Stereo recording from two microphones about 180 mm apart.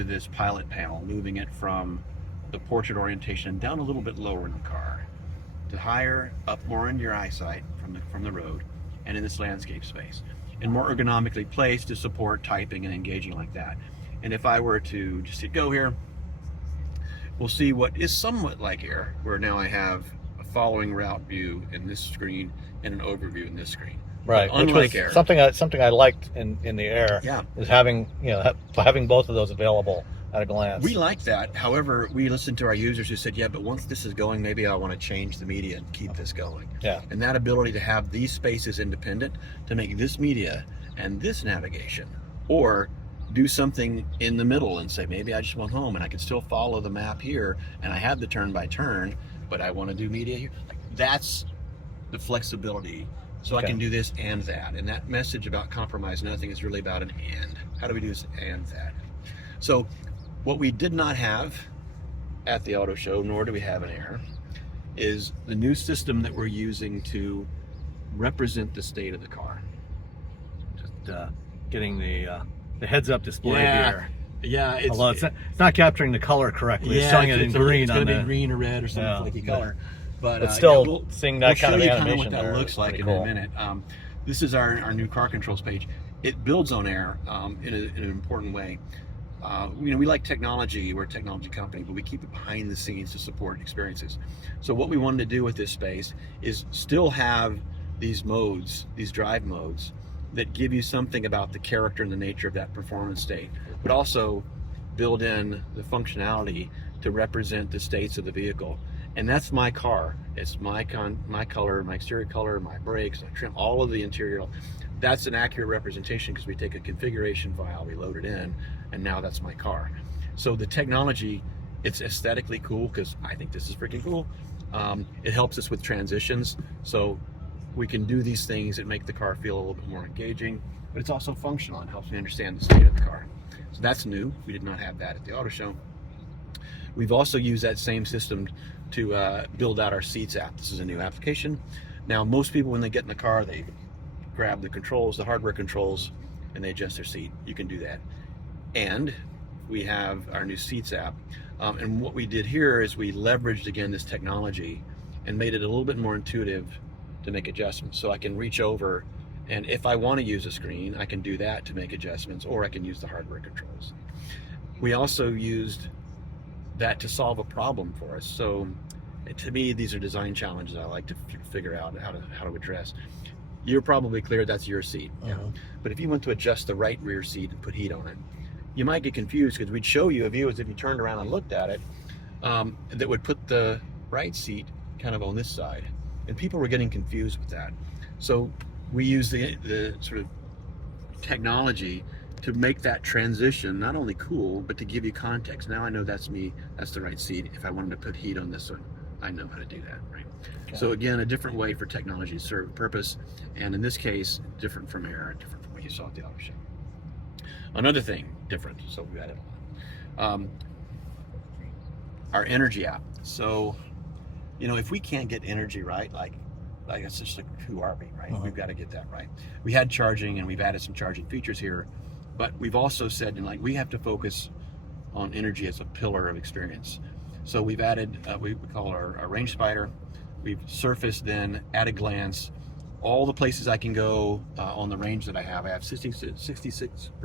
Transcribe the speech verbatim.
this pilot panel, moving it from the portrait orientation down a little bit lower in the car to higher up more in your eyesight from the, from the road and in this landscape space, and more ergonomically placed to support typing and engaging like that. And if I were to just hit go here, we'll see what is somewhat like air, where now I have a following route view in this screen and an overview in this screen. Right, but unlike air, something I, something I liked in, in the air yeah. is having you know having both of those available at a glance. We like that. However, we listened to our users who said, yeah, but once this is going, maybe I want to change the media and keep this going. Yeah. And that ability to have these spaces independent, to make this media and this navigation, or do something in the middle and say, maybe I just went home and I can still follow the map here and I have the turn by turn, but I want to do media here. Like, that's the flexibility. So okay. I can do this and that. And that message about compromise nothing is really about an and. How do we do this and that? So what we did not have at the auto show, nor do we have in air, is the new system that we're using to represent the state of the car. Just uh, getting the uh, the heads-up display yeah. here. Yeah, it's, Although it's, not, it's not capturing the color correctly. Yeah, it's showing it in green. It's going to be green or red or some yeah, flaky color. But, but uh, still, yeah, we'll, seeing that we'll kind of animation kind of what that there looks like in cool. a minute. Um, this is our, our new car controls page. It builds on air um, in, a, in an important way. Uh, you know, we like technology. We're a technology company, but we keep it behind the scenes to support experiences. So what we wanted to do with this space is still have these modes, these drive modes, that give you something about the character and the nature of that performance state, but also build in the functionality to represent the states of the vehicle. And that's my car. It's my con, my color, my exterior color, my brakes, my trim, all of the interior. That's an accurate representation because we take a configuration file, we load it in, and now that's my car. So the technology, it's aesthetically cool because I think this is freaking cool. Um, it helps us with transitions. So we can do these things that make the car feel a little bit more engaging, but it's also functional and helps me understand the state of the car. So that's new. We did not have that at the auto show. We've also used that same system to uh, build out our Seats app. This is a new application. Now, most people, when they get in the car, they grab the controls, the hardware controls, and they adjust their seat. You can do that. And we have our new Seats app. Um, and what we did here is we leveraged, again, this technology and made it a little bit more intuitive to make adjustments. So I can reach over, and if I want to use a screen, I can do that to make adjustments, or I can use the hardware controls. We also used that to solve a problem for us. So to me, these are design challenges I like to f figure out how to how to address. You're probably clear that's your seat. Uh-huh. Yeah. But if you went to adjust the right rear seat and put heat on it, you might get confused because we'd show you a view as if you turned around and looked at it, um, that would put the right seat kind of on this side. And people were getting confused with that. So we use the, the sort of technology to make that transition not only cool, but to give you context. Now I know that's me, that's the right seat. If I wanted to put heat on this one, I know how to do that, right? Okay. So again, a different way for technology to serve a purpose. And in this case, different from air, different from what you saw at the auto show. Another thing, different, so we added on. Um, our energy app. So, you know, if we can't get energy right, like, like it's just like, who are we, right? Uh-huh. We've got to get that right. We had charging and we've added some charging features here, but we've also said, and like, we have to focus on energy as a pillar of experience. So we've added, uh, we, we call our, our Range Spider. We've surfaced then at a glance all the places I can go uh, on the range that I have. I have sixty-six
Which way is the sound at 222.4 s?
60° right (ahead or behind).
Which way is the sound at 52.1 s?
65° right (ahead or behind).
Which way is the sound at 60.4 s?
80° right.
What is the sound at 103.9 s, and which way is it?
Speech, 70° right (ahead or behind).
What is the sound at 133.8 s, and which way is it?
Speech, 75° right (ahead or behind).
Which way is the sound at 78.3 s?
55° right (ahead or behind).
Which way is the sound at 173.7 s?
90° right.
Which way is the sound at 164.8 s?
80° right.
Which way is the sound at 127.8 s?
70° right (ahead or behind).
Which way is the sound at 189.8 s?
85° right.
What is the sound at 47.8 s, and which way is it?
Speech, 75° right (ahead or behind).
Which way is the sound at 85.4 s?
80° right.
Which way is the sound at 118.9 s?
70° right (ahead or behind).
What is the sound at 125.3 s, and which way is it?
Speech, 70° right (ahead or behind).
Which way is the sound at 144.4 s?
75° right (ahead or behind).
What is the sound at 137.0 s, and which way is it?
Speech, 70° right (ahead or behind).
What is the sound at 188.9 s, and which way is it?
Speech, 75° right (ahead or behind).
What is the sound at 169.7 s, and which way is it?
Speech, 80° right.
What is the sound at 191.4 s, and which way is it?
Speech, 60° right (ahead or behind).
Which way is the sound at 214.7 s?
55° right (ahead or behind).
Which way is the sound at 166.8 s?
70° right (ahead or behind).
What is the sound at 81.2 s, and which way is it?
Speech, 5° right (ahead or behind).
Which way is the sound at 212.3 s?
70° right (ahead or behind).